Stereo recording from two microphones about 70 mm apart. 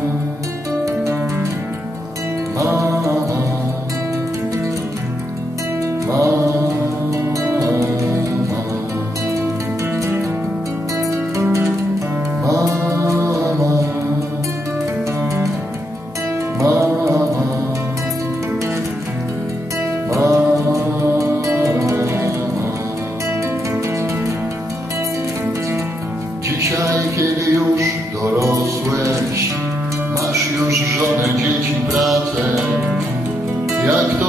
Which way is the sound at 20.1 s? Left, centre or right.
Right.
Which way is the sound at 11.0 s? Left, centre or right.
Right.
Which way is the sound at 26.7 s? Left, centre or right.
Right.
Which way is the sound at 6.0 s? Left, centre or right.
Right.